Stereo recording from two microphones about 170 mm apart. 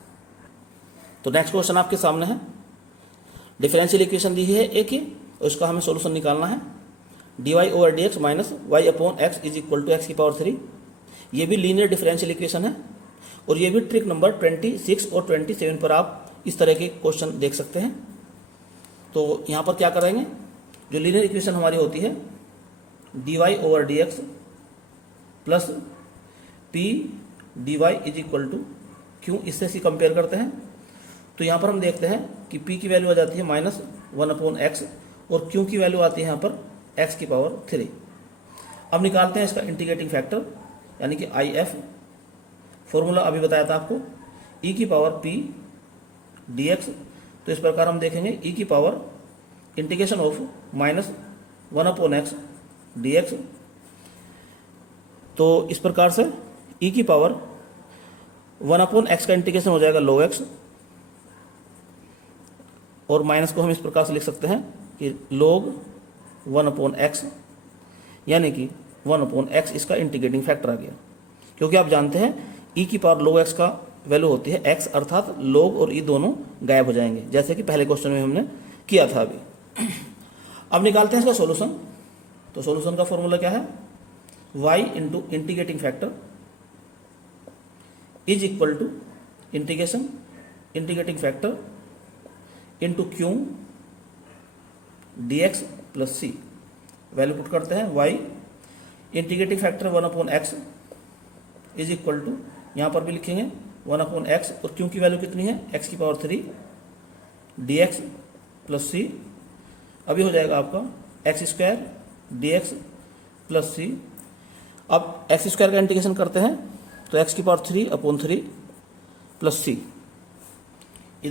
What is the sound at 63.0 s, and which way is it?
A man's voice, 50° right (ahead or behind).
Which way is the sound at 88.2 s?
55° right (ahead or behind).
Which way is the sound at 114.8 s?
40° right (ahead or behind).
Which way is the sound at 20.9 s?
55° right (ahead or behind).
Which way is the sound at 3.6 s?
35° right (ahead or behind).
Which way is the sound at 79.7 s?
50° right (ahead or behind).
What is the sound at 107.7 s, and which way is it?
A man's voice, 50° right (ahead or behind).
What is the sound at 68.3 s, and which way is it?
A man's voice, 50° right (ahead or behind).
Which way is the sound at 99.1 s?
50° right (ahead or behind).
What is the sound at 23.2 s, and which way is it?
Speech, 65° right (ahead or behind).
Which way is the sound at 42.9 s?
60° right (ahead or behind).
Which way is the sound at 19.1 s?
35° right (ahead or behind).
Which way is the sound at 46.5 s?
60° right (ahead or behind).